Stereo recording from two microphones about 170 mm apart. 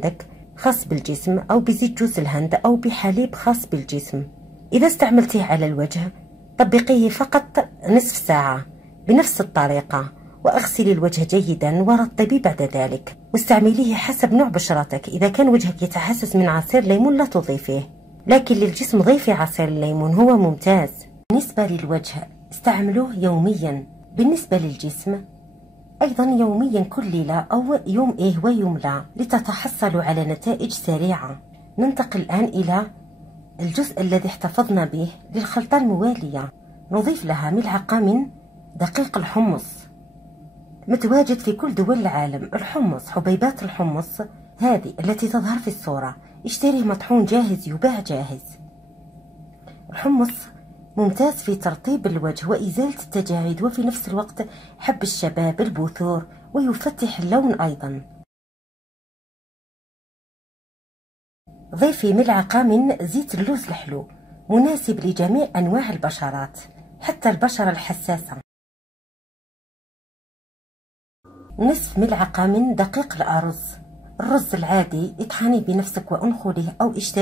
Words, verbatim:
خاص بالجسم أو بزيت جوز الهند أو بحليب خاص بالجسم. إذا استعملتيه على الوجه طبقيه فقط نصف ساعة بنفس الطريقة، واغسلي الوجه جيدا ورطبيه بعد ذلك، واستعمليه حسب نوع بشرتك. إذا كان وجهك يتحسس من عصير ليمون لا تضيفيه، لكن للجسم ضيفي عصير الليمون هو ممتاز. بالنسبة للوجه استعملوه يوميا. بالنسبة للجسم أيضا يوميا كل ليلة أو يوم إيه ويوم لا لتتحصلوا على نتائج سريعة. ننتقل الآن إلى الجزء الذي احتفظنا به للخلطة الموالية. نضيف لها ملعقة من دقيق الحمص متواجد في كل دول العالم. الحمص، حبيبات الحمص هذه التي تظهر في الصورة، اشتريه مطحون جاهز يباع جاهز. الحمص ممتاز في ترطيب الوجه وإزالة التجاعيد، وفي نفس الوقت حب الشباب، البثور، ويفتح اللون أيضا. ضيفي ملعقة من زيت اللوز الحلو، مناسب لجميع أنواع البشرات حتى البشرة الحساسة. نصف ملعقة من دقيق الأرز، الرز العادي اطحنيه بنفسك وانخليه أو اشتري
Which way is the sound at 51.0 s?
20° right (ahead or behind).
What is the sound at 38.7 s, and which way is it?
Speech, 25° right (ahead or behind).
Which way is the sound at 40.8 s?
20° right (ahead or behind).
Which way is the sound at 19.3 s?
20° right (ahead or behind).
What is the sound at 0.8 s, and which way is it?
A woman's voice, 20° right (ahead or behind).